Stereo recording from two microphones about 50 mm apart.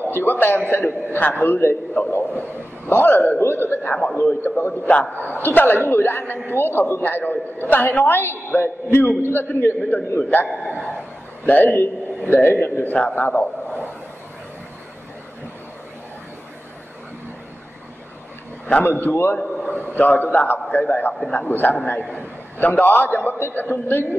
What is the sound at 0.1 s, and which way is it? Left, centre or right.
A man's voice, left.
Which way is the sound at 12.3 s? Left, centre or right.
Left.